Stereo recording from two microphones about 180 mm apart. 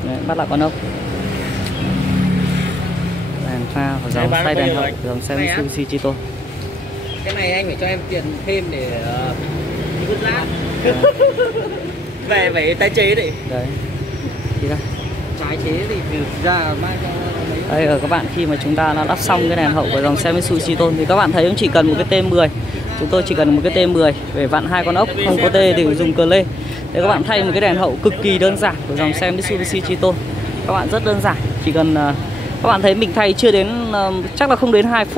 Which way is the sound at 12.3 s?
70° right (ahead or behind).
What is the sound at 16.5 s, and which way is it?
Speech, 20° right (ahead or behind).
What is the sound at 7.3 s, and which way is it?
Speech, 60° left (ahead or behind).